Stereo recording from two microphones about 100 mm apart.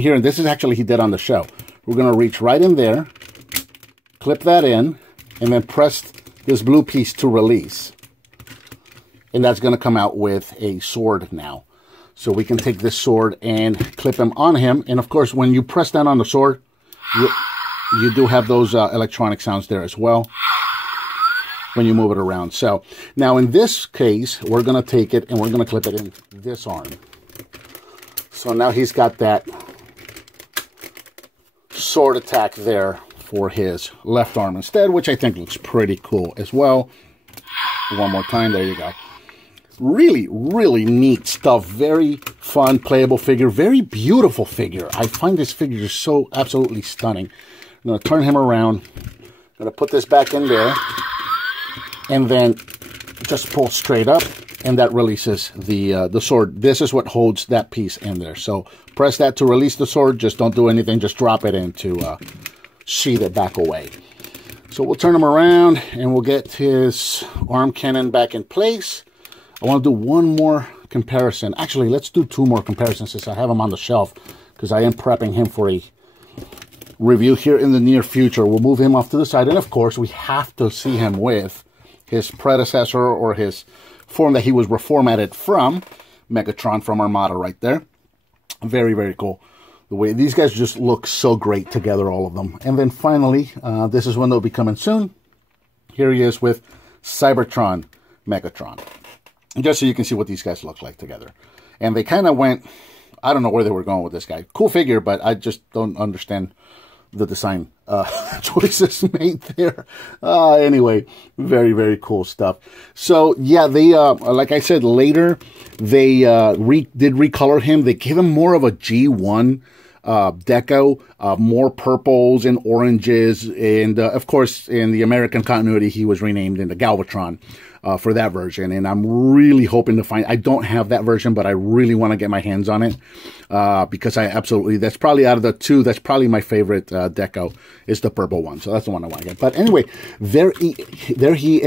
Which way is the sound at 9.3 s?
20° right (ahead or behind).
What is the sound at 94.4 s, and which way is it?
Speech, 25° left (ahead or behind).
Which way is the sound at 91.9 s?
35° left (ahead or behind).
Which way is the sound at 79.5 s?
50° left (ahead or behind).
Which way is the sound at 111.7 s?
25° left (ahead or behind).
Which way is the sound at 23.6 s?
10° right (ahead or behind).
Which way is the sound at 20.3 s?
20° right (ahead or behind).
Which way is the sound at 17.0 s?
35° right (ahead or behind).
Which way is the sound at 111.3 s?
15° left (ahead or behind).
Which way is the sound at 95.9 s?
15° right (ahead or behind).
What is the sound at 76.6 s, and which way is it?
Speech, 5° right (ahead or behind).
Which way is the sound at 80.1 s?
35° left (ahead or behind).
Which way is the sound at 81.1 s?
15° right (ahead or behind).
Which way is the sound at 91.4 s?
Centre (ahead or behind).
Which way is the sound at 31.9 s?
15° right (ahead or behind).